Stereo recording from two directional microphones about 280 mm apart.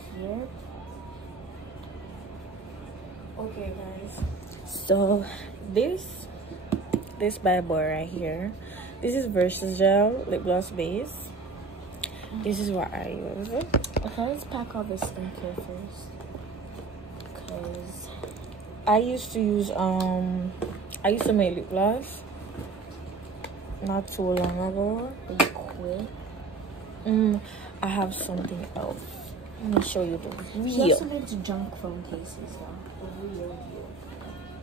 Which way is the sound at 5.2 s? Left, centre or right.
Centre.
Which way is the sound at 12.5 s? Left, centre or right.
Centre.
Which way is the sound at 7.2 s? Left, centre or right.
Centre.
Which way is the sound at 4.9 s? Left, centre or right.
Centre.